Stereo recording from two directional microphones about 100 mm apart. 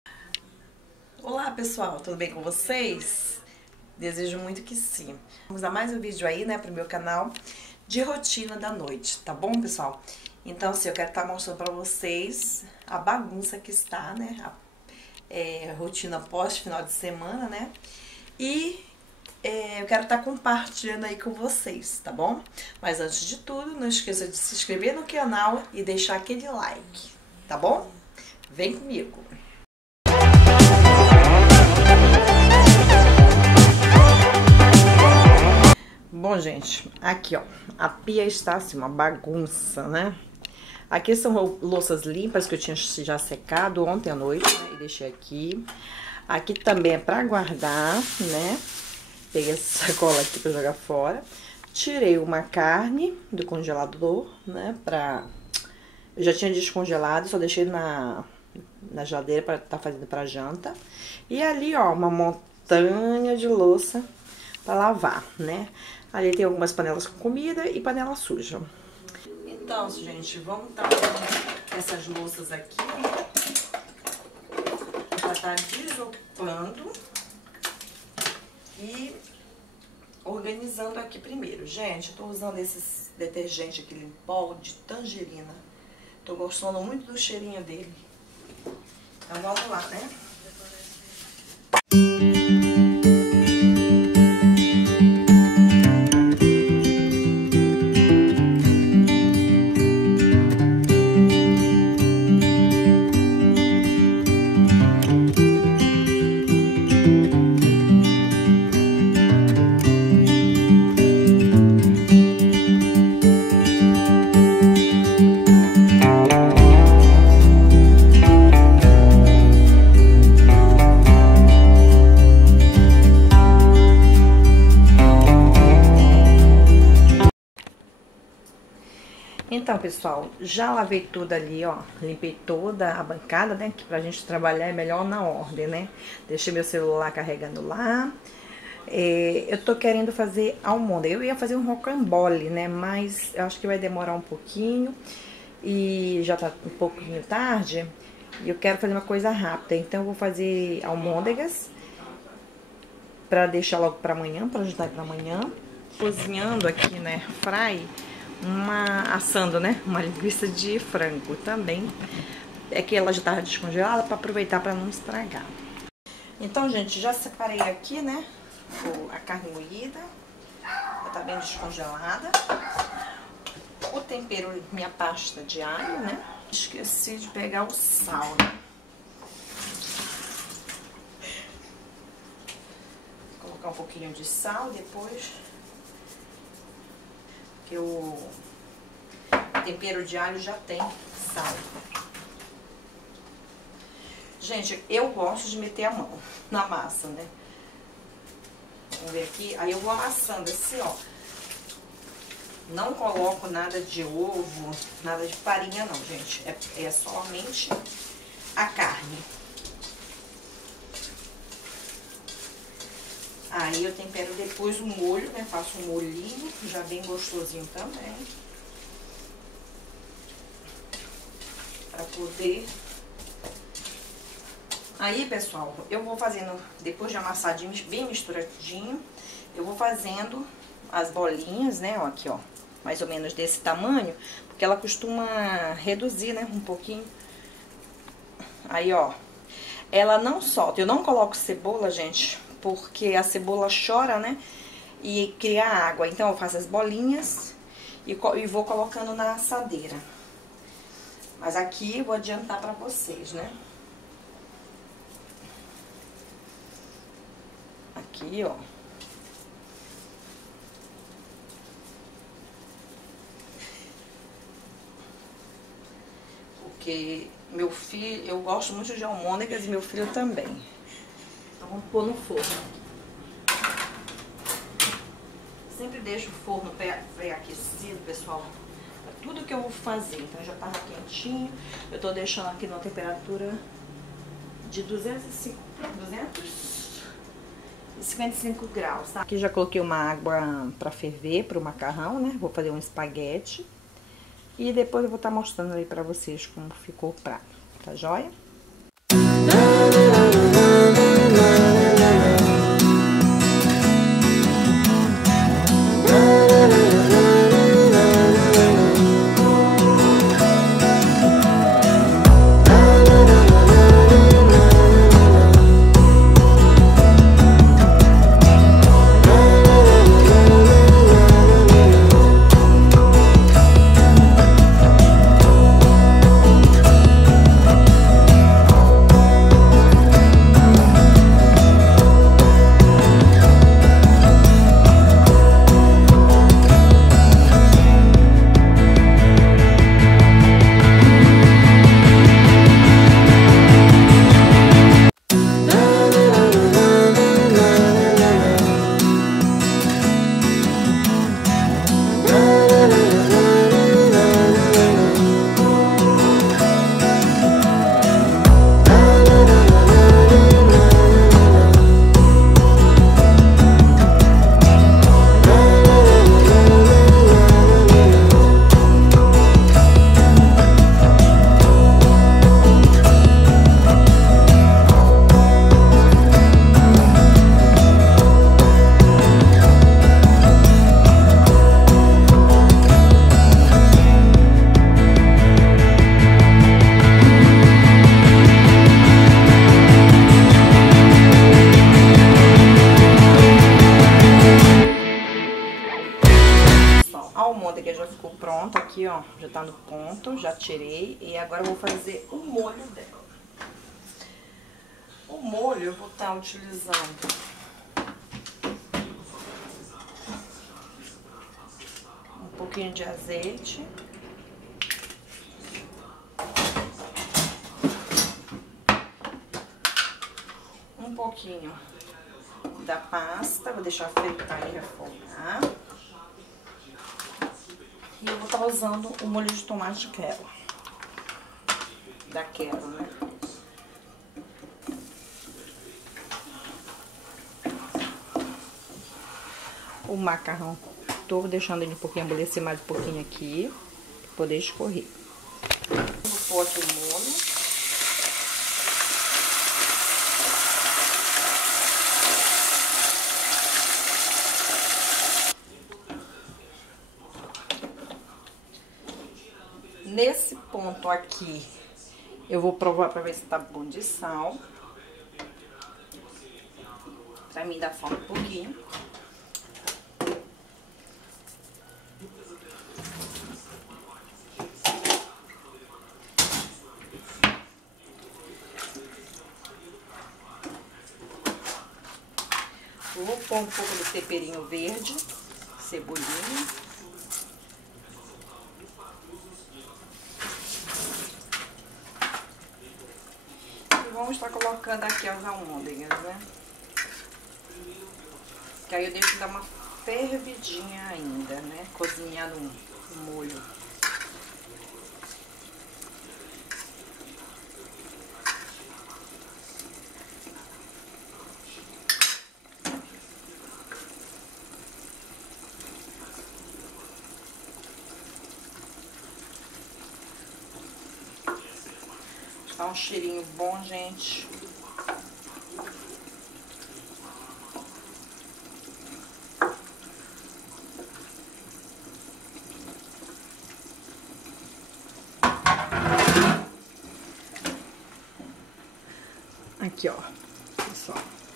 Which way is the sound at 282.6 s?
Centre (ahead or behind).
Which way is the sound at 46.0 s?
15° right (ahead or behind).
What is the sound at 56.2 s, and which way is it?
Speech, 5° right (ahead or behind).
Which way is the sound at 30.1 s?
Centre (ahead or behind).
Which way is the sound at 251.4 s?
15° left (ahead or behind).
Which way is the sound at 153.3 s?
10° left (ahead or behind).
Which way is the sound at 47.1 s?
5° right (ahead or behind).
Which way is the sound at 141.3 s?
5° left (ahead or behind).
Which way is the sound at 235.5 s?
20° left (ahead or behind).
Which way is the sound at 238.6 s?
15° left (ahead or behind).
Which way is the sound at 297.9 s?
15° left (ahead or behind).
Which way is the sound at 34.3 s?
Centre (ahead or behind).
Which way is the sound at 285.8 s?
Centre (ahead or behind).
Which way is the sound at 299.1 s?
Centre (ahead or behind).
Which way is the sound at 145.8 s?
10° left (ahead or behind).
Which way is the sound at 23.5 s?
Centre (ahead or behind).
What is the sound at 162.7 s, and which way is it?
Speech, centre (ahead or behind).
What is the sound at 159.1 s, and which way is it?
Speech, 10° left (ahead or behind).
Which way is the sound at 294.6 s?
15° left (ahead or behind).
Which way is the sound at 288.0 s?
Centre (ahead or behind).